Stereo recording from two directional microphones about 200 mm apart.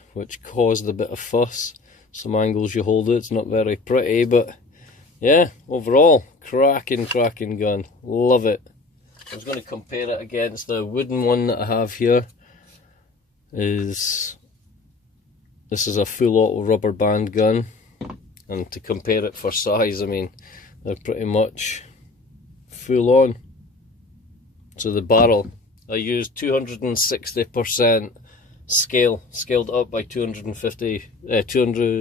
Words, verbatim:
which caused a bit of fuss. Some angles you hold it, it's not very pretty, but yeah, overall, cracking, cracking gun. Love it. I was going to compare it against the wooden one that I have here. Is this is a full auto rubber band gun, and to compare it for size, I mean, they're pretty much full on. So the barrel, I used two hundred sixty percent scale, scaled up by two hundred fifty, uh, two hundred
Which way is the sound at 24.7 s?
40° left (ahead or behind).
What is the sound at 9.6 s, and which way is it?
Speech, 40° left (ahead or behind).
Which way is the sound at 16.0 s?
40° left (ahead or behind).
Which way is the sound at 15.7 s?
40° left (ahead or behind).